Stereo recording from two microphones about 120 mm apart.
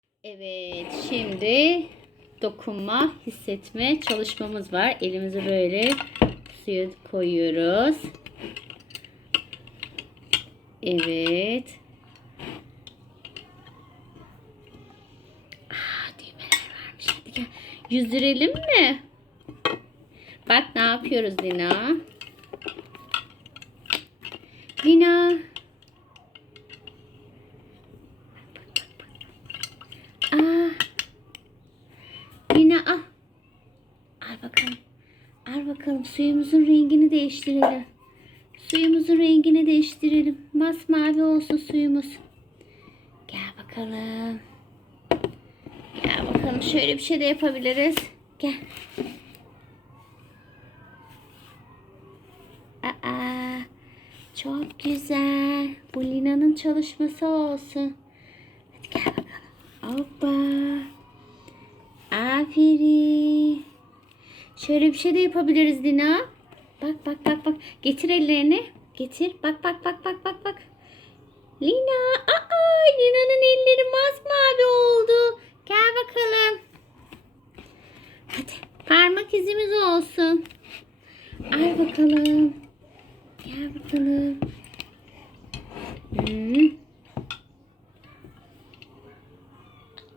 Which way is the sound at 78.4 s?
50° right (ahead or behind).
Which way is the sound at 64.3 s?
45° right (ahead or behind).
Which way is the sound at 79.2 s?
45° right (ahead or behind).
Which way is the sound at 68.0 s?
45° right (ahead or behind).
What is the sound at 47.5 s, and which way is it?
Speech, 45° right (ahead or behind).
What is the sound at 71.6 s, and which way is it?
A woman's voice, 40° right (ahead or behind).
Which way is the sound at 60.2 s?
30° right (ahead or behind).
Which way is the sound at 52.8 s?
35° right (ahead or behind).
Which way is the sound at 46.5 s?
55° right (ahead or behind).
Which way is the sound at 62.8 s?
40° right (ahead or behind).